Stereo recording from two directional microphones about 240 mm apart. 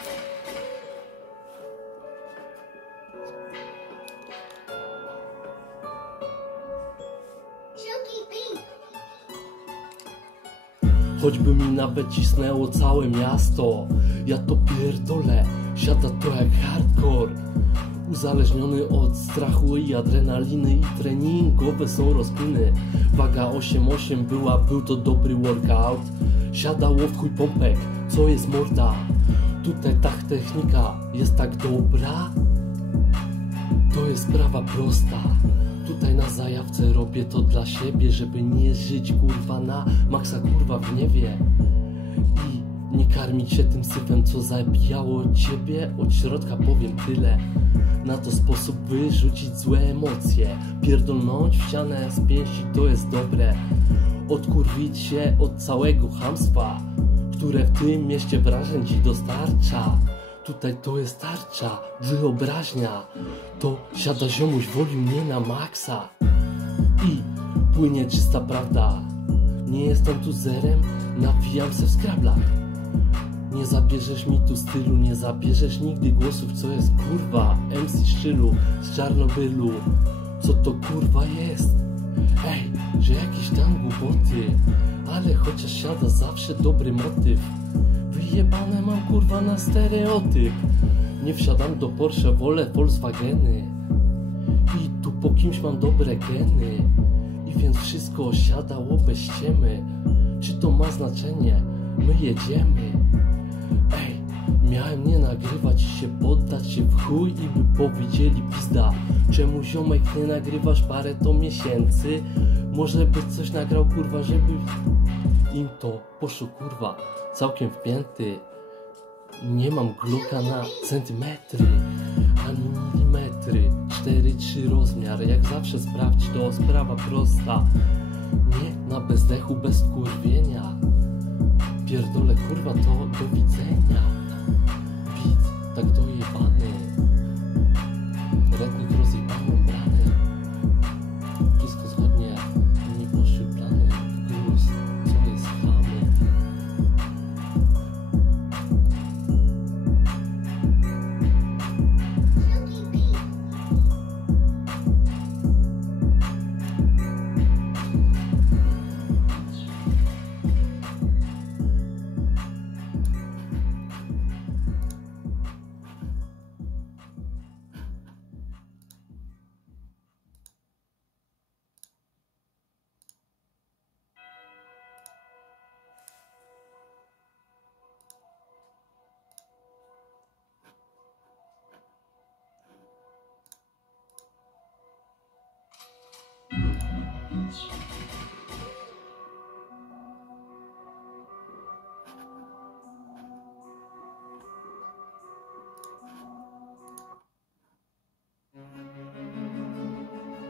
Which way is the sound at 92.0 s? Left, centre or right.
Left.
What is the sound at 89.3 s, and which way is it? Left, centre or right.
Speech, left.